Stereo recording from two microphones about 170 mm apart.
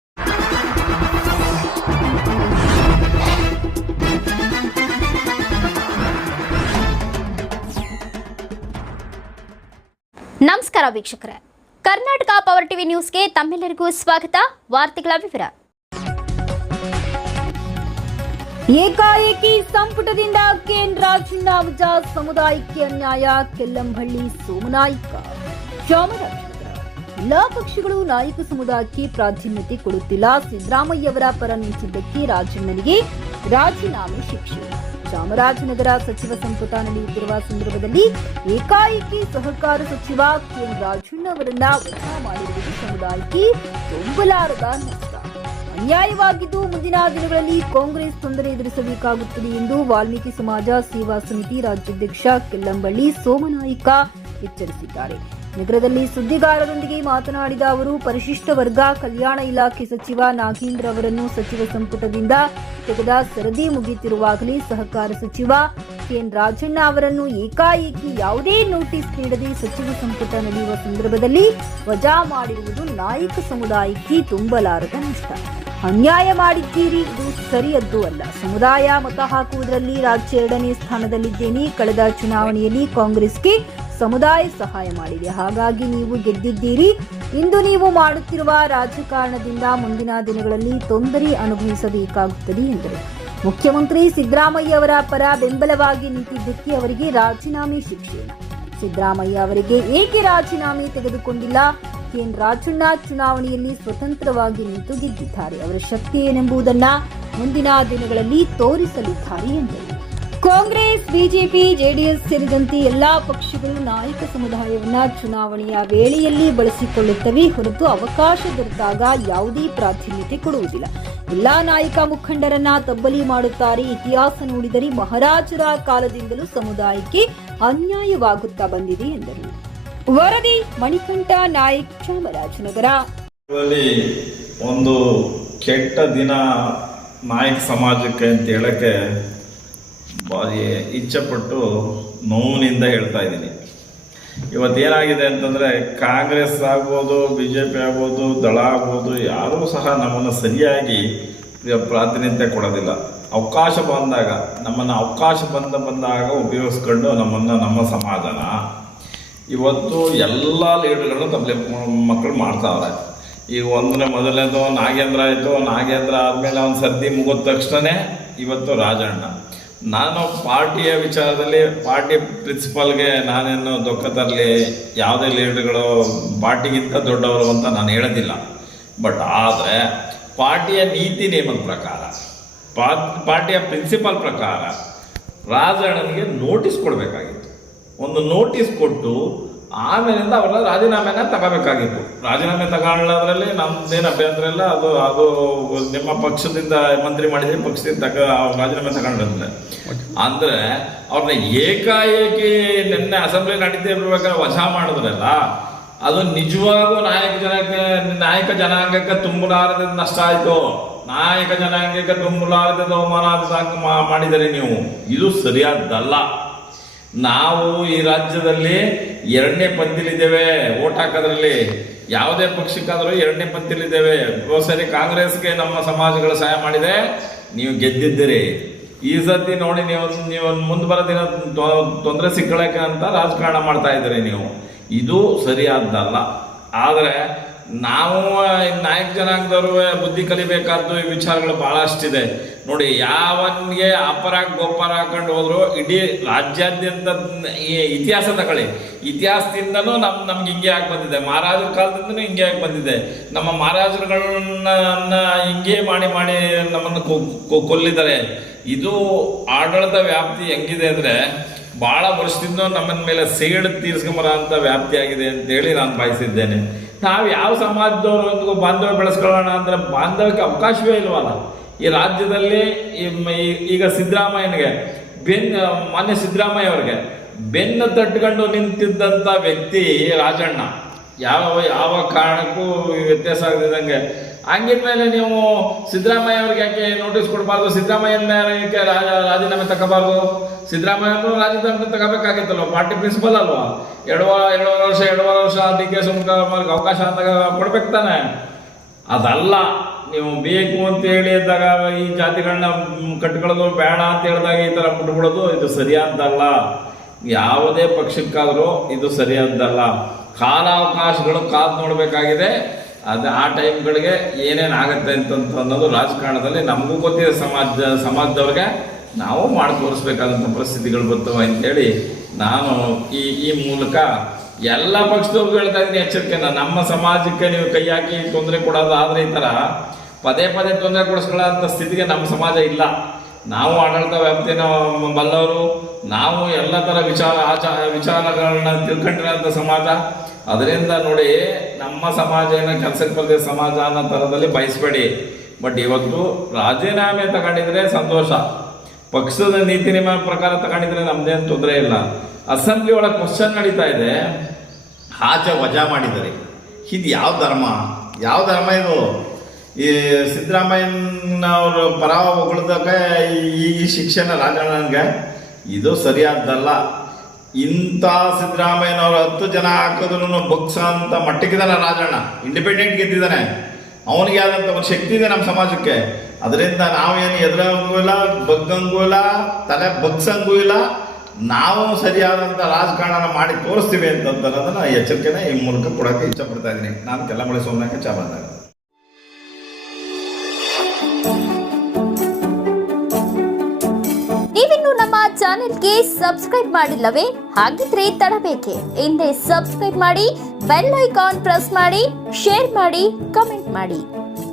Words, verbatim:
ನಮಸ್ಕಾರ ವೀಕ್ಷಕರೇ, Karnataka power TV ನ್ಯೂಸ್ಗೆ ತಮ್ಮೆಲ್ಲರಿಗೂ ಸ್ವಾಗತ. ವಾರ್ತೆಗಳ ವಿವರ. ಏಕಾಏಕಿ ಸಂಪುಟದಿಂದ ಕೇಂದ್ರ ಚಿನ್ನಾವಜ ಸಮುದಾಯಕ್ಕೆ ಅನ್ಯಾಯ. ಕೆಲ್ಲಂಬಳ್ಳಿ ಸೋಮನಾಯ್ಕ. ಚಾಮರಾಜನಗರ. ಎಲ್ಲ ಪಕ್ಷಗಳು ನಾಯಕ ಸಮುದಾಯಕ್ಕೆ ಪ್ರಾಧಾನ್ಯತೆ ಕೊಡುತ್ತಿಲ್ಲ. ಸಿದ್ದರಾಮಯ್ಯವರ ಪರ ನಿಂತಿದ್ದಕ್ಕೆ ರಾಜಣ್ಣನಿಗೆ ರಾಜೀನಾಮೆ ಶಿಕ್ಷೆ. ಚಾಮರಾಜನಗರ. ಸಚಿವ ಸಂಪುಟ ನಡೆಯುತ್ತಿರುವ ಸಂದರ್ಭದಲ್ಲಿ ಏಕಾಏಕಿ ಸಹಕಾರ ಸಚಿವ ಕೆ ರಾಜಣ್ಣ ಅವರನ್ನ ವಜಾ ಮಾಡಿರುವುದು ಸಮುದಾಯಕ್ಕೆ ತುಂಬಲಾರದ ನಷ್ಟ, ಅನ್ಯಾಯವಾಗಿದ್ದು ಮುಂದಿನ ದಿನಗಳಲ್ಲಿ ಕಾಂಗ್ರೆಸ್ ತೊಂದರೆ ಎದುರಿಸಬೇಕಾಗುತ್ತದೆ ಎಂದು ವಾಲ್ಮೀಕಿ ಸಮಾಜ ಸೇವಾ ಸಮಿತಿ ರಾಜ್ಯಾಧ್ಯಕ್ಷ ಕೆಲ್ಲಂಬಳ್ಳಿ ಸೋಮನಾಯ್ಕ ಎಚ್ಚರಿಸಿದ್ದಾರೆ. ನಗರದಲ್ಲಿ ಸುದ್ದಿಗಾರರೊಂದಿಗೆ ಮಾತನಾಡಿದ ಅವರು, ಪರಿಶಿಷ್ಟ ವರ್ಗ ಕಲ್ಯಾಣ ಇಲಾಖೆ ಸಚಿವ ನಾಗೇಂದ್ರ ಅವರನ್ನು ಸಚಿವ ಸಂಪುಟದಿಂದ ತೆಗೆದ ಸರದಿ ಮುಗಿಯುತ್ತಿರುವಾಗಲೇ ಸಹಕಾರ ಸಚಿವ ಕೆಎನ್ ರಾಜಣ್ಣ ಅವರನ್ನು ಏಕಾಏಕಿ ಯಾವುದೇ ನೋಟಿಸ್ ನೀಡದೆ ಸಚಿವ ಸಂಪುಟ ನಡೆಯುವ ಸಂದರ್ಭದಲ್ಲಿ ವಜಾ ಮಾಡಿರುವುದು ನಾಯಕ ಸಮುದಾಯಕ್ಕೆ ತುಂಬಲಾರದ ನಷ್ಟ, ಅನ್ಯಾಯ ಮಾಡಿದ್ದೀರಿ. ಇದು ಸರಿಯದ್ದು ಅಲ್ಲ. ಸಮುದಾಯ ಮತ ಹಾಕುವುದರಲ್ಲಿ ರಾಜ್ಯ ಎರಡನೇ ಸ್ಥಾನದಲ್ಲಿದ್ದೇನೆ. ಕಳೆದ ಚುನಾವಣೆಯಲ್ಲಿ ಕಾಂಗ್ರೆಸ್ಗೆ ಸಮುದಾಯ ಸಹಾಯ ಮಾಡಿದೆ, ಹಾಗಾಗಿ ನೀವು ಗೆದ್ದಿದ್ದೀರಿ. ಇಂದು ನೀವು ಮಾಡುತ್ತಿರುವ ರಾಜಕಾರಣದಿಂದ ಮುಂದಿನ ದಿನಗಳಲ್ಲಿ ತೊಂದರೆ ಅನುಭವಿಸಬೇಕಾಗುತ್ತದೆ ಎಂದರು. ಮುಖ್ಯಮಂತ್ರಿ ಸಿದ್ದರಾಮಯ್ಯ ಅವರ ಪರ ಬೆಂಬಲವಾಗಿ ನಿಂತಿದ್ದಕ್ಕೆ ಅವರಿಗೆ ರಾಜೀನಾಮೆ ಶಿಕ್ಷೆ. ಸಿದ್ದರಾಮಯ್ಯ ಅವರಿಗೆ ಏಕೆ ರಾಜೀನಾಮೆ ತೆಗೆದುಕೊಂಡಿಲ್ಲ? ಕೆಎನ್ ರಾಜಣ್ಣ ಚುನಾವಣೆಯಲ್ಲಿ ಸ್ವತಂತ್ರವಾಗಿ ನಿಂತು ಗೆದ್ದಿದ್ದಾರೆ. ಅವರ ಶಕ್ತಿ ಏನೆಂಬುದನ್ನ ಮುಂದಿನ ದಿನಗಳಲ್ಲಿ ತೋರಿಸಲಿದ್ದಾರೆ ಎಂದರು. ಕಾಂಗ್ರೆಸ್, ಬಿಜೆಪಿ, ಜೆಡಿಎಸ್ ಸೇರಿದಂತೆ ಎಲ್ಲಾ ಪಕ್ಷಗಳು ನಾಯಕ ಸಮುದಾಯವನ್ನ ಚುನಾವಣೆಯ ವೇಳೆಯಲ್ಲಿ ಬಳಸಿಕೊಳ್ಳುತ್ತವೆ ಹೊರತು ಅವಕಾಶ ದೊರೆತಾಗ ಯಾವುದೇ ಪ್ರಾಧಾನ್ಯತೆ ಕೊಡುವುದಿಲ್ಲ. ಎಲ್ಲಾ ನಾಯಕ ಮುಖಂಡರನ್ನ ತಬ್ಬಲಿ ಮಾಡುತ್ತಾರೆ. ಇತಿಹಾಸ ನೋಡಿದರೆ ಮಹಾರಾಜರ ಕಾಲದಿಂದಲೂ ಸಮುದಾಯಕ್ಕೆ ಅನ್ಯಾಯವಾಗುತ್ತಾ ಬಂದಿದೆ ಎಂದರು. ವರದಿ ಮಣಿಕಂಠ ನಾಯ್ಕ್, ಚಾಮರಾಜನಗರ. ಒಂದು ಕೆಟ್ಟ ದಿನ ನಾಯಕ ಸಮಾಜಕ್ಕೆ ಅಂತ ಹೇಳಕ್ಕೆ ಭಾರಿ ಇಚ್ಛೆಪಟ್ಟು ನೋವಿನಿಂದ ಹೇಳ್ತಾ ಇದ್ದೀನಿ. ಇವತ್ತೇನಾಗಿದೆ ಅಂತಂದರೆ, ಕಾಂಗ್ರೆಸ್ ಆಗ್ಬೋದು, ಬಿ ಜೆ ಪಿ ಆಗ್ಬೋದು, ದಳ ಆಗ್ಬೋದು, ಯಾರೂ ಸಹ ನಮ್ಮನ್ನು ಸರಿಯಾಗಿ ಪ್ರಾತಿನಿಧ್ಯ ಕೊಡೋದಿಲ್ಲ. ಅವಕಾಶ ಬಂದಾಗ ನಮ್ಮನ್ನು ಅವಕಾಶ ಬಂದ ಬಂದಾಗ ಉಪಯೋಗಿಸ್ಕೊಂಡು ನಮ್ಮನ್ನು ನಮ್ಮ ಸಮಾಜನ ಇವತ್ತು ಎಲ್ಲ ಲೀಡರ್ಗಳು ತಪ್ಪಲೆ ಮಕ್ಕಳು ಮಾಡ್ತಾವ್ರೆ. ಈಗ ಒಂದನೇ ಮೊದಲನೇದು ನಾಗೇಂದ್ರ ಆಯಿತು. ನಾಗೇಂದ್ರ ಆದಮೇಲೆ ಅವನು ಸರ್ದಿ ಮುಗಿದ ತಕ್ಷಣ ಇವತ್ತು ರಾಜಣ್ಣ. ನಾನು ಪಾರ್ಟಿಯ ವಿಚಾರದಲ್ಲಿ ಪಾರ್ಟಿ ಪ್ರಿನ್ಸಿಪಾಲ್ಗೆ ನಾನೇನು ದೊಕ್ಕ ತರಲಿ, ಯಾವುದೇ ಲೀಡರ್ಗಳು ಪಾರ್ಟಿಗಿಂತ ದೊಡ್ಡವರು ಅಂತ ನಾನು ಹೇಳೋದಿಲ್ಲ. ಬಟ್ ಆದರೆ ಪಾರ್ಟಿಯ ನೀತಿ ನಿಯಮದ ಪ್ರಕಾರ, ಪಾರ್ಟಿಯ ಪ್ರಿನ್ಸಿಪಾಲ್ ಪ್ರಕಾರ ರಾಜಣ್ಣನಿಗೆ ನೋಟಿಸ್ ಕೊಡಬೇಕಾಗಿತ್ತು. ಒಂದು ನೋಟಿಸ್ ಕೊಟ್ಟು ಆಮೇಲಿಂದ ಅವರೆಲ್ಲ ರಾಜೀನಾಮೆನ ತಗೋಬೇಕಾಗಿತ್ತು. ರಾಜೀನಾಮೆ ತಗೊಳ್ಳೋದ್ರಲ್ಲಿ ನಮ್ಮದೇನು ಅಭ್ಯಂತರ ಇಲ್ಲ. ಅದು ಅದು ನಿಮ್ಮ ಪಕ್ಷದಿಂದ ಮಂತ್ರಿ ಮಾಡಿದ್ರೆ ಪಕ್ಷದಿಂದ ತಗ ರಾಜೀನಾಮೆ ತಗೊಂಡ್ರೆ ಅಂದರೆ ಅವ್ರನ್ನ ಏಕಾಏಕಿ ನಿನ್ನೆ ಅಸೆಂಬ್ಲಿ ನಡೀತಿರ್ಬೇಕಾದ್ರೆ ವಜಾ ಮಾಡಿದ್ರಲ್ಲ, ಅದು ನಿಜವಾಗೂ ನಾಯಕ ಜನಕ್ಕೆ ನಾಯಕ ಜನಾಂಗಕ್ಕೆ ತುಂಬಲಾರದಿಂದ ನಷ್ಟ ಆಯಿತು. ನಾಯಕ ಜನಾಂಗಕ್ಕೆ ತುಂಬಲಾರದಿಂದ ಅವಮಾನ ಮಾಡಿದರೆ ನೀವು ಇದು ಸರಿಯಾದಲ್ಲ. ನಾವು ಈ ರಾಜ್ಯದಲ್ಲಿ ಎರಡನೇ ಪಂಕ್ತಿಲಿದ್ದೇವೆ. ಓಟ್ ಹಾಕೋದ್ರಲ್ಲಿ ಯಾವುದೇ ಪಕ್ಷಕ್ಕಾದರೂ ಎರಡನೇ ಪಂಕ್ತಿಲಿದ್ದೇವೆ. ಸರಿ, ಕಾಂಗ್ರೆಸ್ಗೆ ನಮ್ಮ ಸಮಾಜಗಳು ಸಹಾಯ ಮಾಡಿದೆ, ನೀವು ಗೆದ್ದಿದ್ದೀರಿ. ಈ ಸತಿ ನೋಡಿ ನೀವು ನೀವು ಮುಂದೆ ಬರೋ ದಿನ ತೊಂದರೆ ಸಿಕ್ಕಳಕ್ಕೆ ಅಂತ ರಾಜಕಾರಣ ಮಾಡ್ತಾ ಇದ್ದೀರಿ ನೀವು. ಇದು ಸರಿಯಾದ್ದಲ್ಲ. ಆದರೆ ನಾವು ನಾಯಕ ಜನಾಂಗದವರು ಬುದ್ಧಿ ಕಲಿಬೇಕಾದ್ದು ಈ ವಿಚಾರಗಳು ಭಾಳಷ್ಟಿದೆ ನೋಡಿ. ಯಾವನಿಗೆ ಅಪರಾಗ ಗೋಪರ ಹಾಕೊಂಡು ಹೋದ್ರು ಇಡೀ ರಾಜ್ಯಾದ್ಯಂತ ಇತಿಹಾಸ ತಗೊಳ್ಳಿ, ಇತಿಹಾಸದಿಂದನೂ ನಮ್ ನಮ್ಗೆ ಹಿಂಗೆ ಆಗಿ ಬಂದಿದೆ. ಮಹಾರಾಜರ ಕಾಲದಿಂದನೂ ಹಿಂಗೆ ಆಗಿ ಬಂದಿದೆ. ನಮ್ಮ ಮಹಾರಾಜರುಗಳನ್ನ ಹಿಂಗೆ ಮಾಡಿ ಮಾಡಿ ನಮ್ಮನ್ನು ಕೊಲ್ಲಿದ್ದಾರೆ. ಇದು ಆಡಳಿತ ವ್ಯಾಪ್ತಿ ಹೆಂಗಿದೆ ಅಂದರೆ ಭಾಳ ವರ್ಷದಿಂದ ನಮ್ಮನ ಮೇಲೆ ಸೇಡು ತೀರ್ಸ್ಕೊಂಬರ ಅಂತ ವ್ಯಾಪ್ತಿ ಆಗಿದೆ ಅಂತೇಳಿ ನಾನು ಬಯಸಿದ್ದೇನೆ. ನಾವು ಯಾವ ಸಮಾಜದವರು ಬಾಂಧವ್ಯ ಬೆಳೆಸ್ಕೊಳ್ಳೋಣ ಅಂದರೆ ಬಾಂಧವ್ಯಕ್ಕೆ ಅವಕಾಶವೇ ಇಲ್ವಲ್ಲ ಈ ರಾಜ್ಯದಲ್ಲಿ. ಈಗ ಸಿದ್ದರಾಮಯ್ಯನಿಗೆ ಬೆನ್ನ ಮಾನ್ಯ ಸಿದ್ದರಾಮಯ್ಯ ಅವ್ರಿಗೆ ಬೆನ್ನು ತಟ್ಕೊಂಡು ನಿಂತಿದ್ದಂಥ ವ್ಯಕ್ತಿ ರಾಜಣ್ಣ ಯಾವ ಯಾವ ಕಾರಣಕ್ಕೂ ವ್ಯತ್ಯಾಸ ಆಗದಿದ್ದಂಗೆ. ಹಂಗಿದ್ಮೇಲೆ ನೀವು ಸಿದ್ದರಾಮಯ್ಯ ಅವ್ರಿಗೆ ಯಾಕೆ ನೋಟಿಸ್ ಕೊಡಬಾರ್ದು? ಸಿದ್ದರಾಮಯ್ಯನ ಯಾಕೆ ರಾಜ ರಾಜೀನಾಮೆ ತಗೋಬಾರ್ದು? ಸಿದ್ದರಾಮಯ್ಯನೂ ರಾಜೀನಾಮೆ ತಗೋಬೇಕಾಗಿತ್ತಲ್ವ? ಪಾರ್ಟಿ ಪ್ರಿನ್ಸಿಪಲ್ ಅಲ್ವಾ? ಎರಡು ಎರಡೂವರೆ ವರ್ಷ ಎರಡೂವರೆ ವರ್ಷ ಡಿ ಕೆ ಶಿವಕುಮಾರ್ಗೆ ಅವಕಾಶ ಅಂತ ಕೊಡ್ಬೇಕು ತಾನೆ. ಅದಲ್ಲ, ನೀವು ಬೇಕು ಅಂತ ಹೇಳಿ ಇದ್ದಾಗ ಈ ಜಾತಿಗಳನ್ನ ಕಟ್ಕೊಳ್ಳೋದು ಬೇಡ ಅಂತ ಹೇಳಿದಾಗ ಈ ಥರ ಮುಟ್ಬಿಡೋದು ಇದು ಸರಿಯಾದ್ದಲ್ಲ. ಯಾವುದೇ ಪಕ್ಷಕ್ಕಾದರೂ ಇದು ಸರಿಯಾದ್ದಲ್ಲ. ಕಾಲಾವಕಾಶಗಳು ಕಾದು ನೋಡಬೇಕಾಗಿದೆ. ಅದು ಆ ಟೈಮ್ಗಳಿಗೆ ಏನೇನು ಆಗುತ್ತೆ ಅಂತ ಅನ್ನೋದು ರಾಜಕಾರಣದಲ್ಲಿ ನಮಗೂ ಗೊತ್ತಿದೆ. ಸಮಾಜ ಸಮಾಜದವ್ರಿಗೆ ನಾವು ಮಾಡಿ ತೋರಿಸ್ಬೇಕಾದಂಥ ಪರಿಸ್ಥಿತಿಗಳು ಬರ್ತವೆ ಅಂತೇಳಿ ನಾನು ಈ ಈ ಮೂಲಕ ಎಲ್ಲ ಪಕ್ಷದವ್ರಿಗೂ ಹೇಳ್ತಾ ಇದ್ದೀನಿ ಎಚ್ಚರಿಕೆನ. ನಮ್ಮ ಸಮಾಜಕ್ಕೆ ನೀವು ಕೈ ಹಾಕಿ ತೊಂದರೆ ಕೊಡೋದು ಆದರೆ ಈ ಥರ ಪದೇ ಪದೇ ತೊಂದರೆ ಕೊಡಿಸ್ಕೊಳ್ಳೋ ಅಂಥ ಸ್ಥಿತಿಗೆ ನಮ್ಮ ಸಮಾಜ ಇಲ್ಲ. ನಾವು ಆಡಳಿತ ವ್ಯಾಪ್ತಿನ ಬಲ್ಲವರು, ನಾವು ಎಲ್ಲ ಥರ ವಿಚಾರ ಆಚಾರ ವಿಚಾರಗಳನ್ನ ತಿಳ್ಕೊಂಡಿರೋಂಥ ಸಮಾಜ. ಅದರಿಂದ ನೋಡಿ, ನಮ್ಮ ಸಮಾಜ ಏನೋ ಕೆಲಸಕ್ಕೆ ಬರದೆ ಸಮಾಜ ಅನ್ನೋ ಥರದಲ್ಲಿ ಬಯಸಬೇಡಿ. ಬಟ್ ಇವತ್ತು ರಾಜೀನಾಮೆ ತಗೊಂಡಿದ್ರೆ ಸಂತೋಷ, ಪಕ್ಷದ ನೀತಿ ನಿಯಮ ಪ್ರಕಾರ ತಗೊಂಡಿದ್ರೆ ನಮ್ದೇನು ತೊಂದರೆ ಇಲ್ಲ. ಅಸೆಂಬ್ಲಿ ಒಳಗೆ ಕ್ವಶನ್ ನಡೀತಾ ಇದೆ, ಆಚೆ ವಜಾ ಮಾಡಿದ್ದಾರೆ. ಇದು ಯಾವ ಧರ್ಮ? ಯಾವ ಧರ್ಮ ಇದು? ಈ ಸಿದ್ದರಾಮಯ್ಯನ ಅವರು ಪರ ಹೊಗಳದಕ್ಕೆ ಈ ಶಿಕ್ಷಣ ರಾಜಣ್ಣನಿಗೆ ಇದು ಸರಿಯಾದ್ದಲ್ಲ. ಇಂಥ ಸಿದ್ದರಾಮಯ್ಯನವರು ಹತ್ತು ಜನ ಹಾಕಿದ್ರು ಬೊಕ್ಸ ಅಂತ ಮಟ್ಟಿಗಿದ್ದಾನೆ ರಾಜಣ್ಣ. ಇಂಡಿಪೆಂಡೆಂಟ್ ಗೆದ್ದಿದ್ದಾನೆ, ಅವನಿಗೆ ಆದಂಥ ಒಂದು ಶಕ್ತಿ ಇದೆ ನಮ್ಮ ಸಮಾಜಕ್ಕೆ. ಅದರಿಂದ ನಾವೇನು ಎದುರಂಗೂ ಇಲ್ಲ, ಬಗ್ಗಂಗೂ ಇಲ್ಲ, ತಲೆ ಬಗ್ಸಂಗೂ ಇಲ್ಲ. ನಾವು ಸರಿಯಾದಂಥ ರಾಜಕಾರಣ ಮಾಡಿ ತೋರಿಸ್ತೀವಿ ಅಂತನ್ನೋದನ್ನ ಎಚ್ಚರಿಕೆನ ಈ ಮೂಲಕ ಕೊಡೋಕ್ಕೆ ಇಷ್ಟಪಡ್ತಾ ಇದ್ದೀನಿ. ನಾನು ಕೆಲ್ಲಮಳೆ ಸೋಮನಾಥ ಚಾಮರಾಜನಗರ. ನೀವಿನ್ನು ನಮ್ಮ ಚಾನೆಲ್ಗೆ ಸಬ್ಸ್ಕ್ರೈಬ್ ಮಾಡಿಲ್ಲವೇ? ಹಾಗಿದ್ರೆ ತಡಬೇಕೆ? ಹಿಂದೆ ಸಬ್ಸ್ಕ್ರೈಬ್ ಮಾಡಿ, ಬೆಲ್ ಐಕಾನ್ ಪ್ರೆಸ್ ಮಾಡಿ, ಶೇರ್ ಮಾಡಿ, ಕಮೆಂಟ್ ಮಾಡಿ.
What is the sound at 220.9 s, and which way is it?
A man's voice, centre (ahead or behind).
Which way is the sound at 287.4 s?
Centre (ahead or behind).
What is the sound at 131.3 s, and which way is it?
Speech, 35° right (ahead or behind).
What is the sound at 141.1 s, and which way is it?
A man's voice, centre (ahead or behind).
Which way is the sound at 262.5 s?
Centre (ahead or behind).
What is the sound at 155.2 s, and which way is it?
A man's voice, centre (ahead or behind).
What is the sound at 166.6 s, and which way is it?
Speech, centre (ahead or behind).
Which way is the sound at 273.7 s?
Centre (ahead or behind).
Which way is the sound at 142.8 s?
5° left (ahead or behind).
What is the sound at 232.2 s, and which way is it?
A man's voice, centre (ahead or behind).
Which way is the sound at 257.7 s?
Centre (ahead or behind).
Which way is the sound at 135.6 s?
5° left (ahead or behind).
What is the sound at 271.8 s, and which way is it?
A man's voice, centre (ahead or behind).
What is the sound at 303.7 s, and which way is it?
A man's voice, centre (ahead or behind).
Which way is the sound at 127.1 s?
30° right (ahead or behind).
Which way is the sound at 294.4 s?
5° left (ahead or behind).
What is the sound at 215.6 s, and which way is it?
A man's voice, centre (ahead or behind).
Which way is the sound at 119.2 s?
Centre (ahead or behind).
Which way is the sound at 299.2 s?
Centre (ahead or behind).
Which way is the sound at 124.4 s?
35° right (ahead or behind).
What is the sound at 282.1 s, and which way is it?
A man's voice, centre (ahead or behind).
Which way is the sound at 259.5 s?
Centre (ahead or behind).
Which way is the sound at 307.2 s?
Centre (ahead or behind).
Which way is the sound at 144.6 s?
5° left (ahead or behind).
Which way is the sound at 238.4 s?
Centre (ahead or behind).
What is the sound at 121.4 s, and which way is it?
Speech, 30° right (ahead or behind).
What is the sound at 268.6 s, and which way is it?
A man's voice, centre (ahead or behind).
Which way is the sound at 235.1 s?
Centre (ahead or behind).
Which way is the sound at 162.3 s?
Centre (ahead or behind).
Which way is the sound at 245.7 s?
5° right (ahead or behind).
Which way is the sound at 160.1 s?
Centre (ahead or behind).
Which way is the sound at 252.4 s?
5° right (ahead or behind).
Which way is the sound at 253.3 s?
5° right (ahead or behind).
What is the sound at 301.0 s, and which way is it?
A man's voice, centre (ahead or behind).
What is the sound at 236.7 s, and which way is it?
A man's voice, centre (ahead or behind).